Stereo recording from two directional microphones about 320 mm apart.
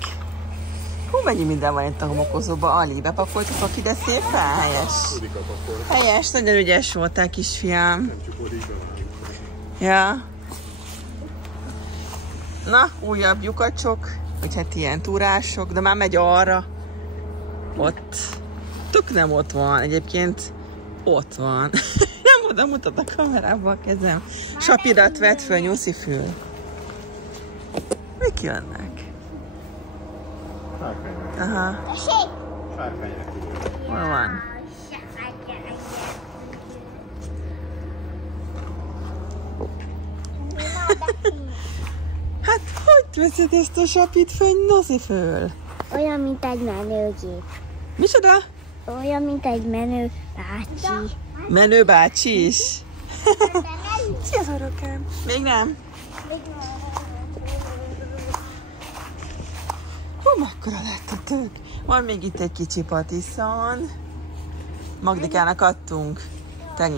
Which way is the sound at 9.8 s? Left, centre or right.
Centre.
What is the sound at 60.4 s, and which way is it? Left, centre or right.
Speech, centre.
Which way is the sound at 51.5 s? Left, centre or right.
Centre.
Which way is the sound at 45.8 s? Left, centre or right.
Centre.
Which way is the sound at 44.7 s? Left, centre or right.
Right.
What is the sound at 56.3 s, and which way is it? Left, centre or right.
Speech, centre.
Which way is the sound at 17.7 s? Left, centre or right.
Centre.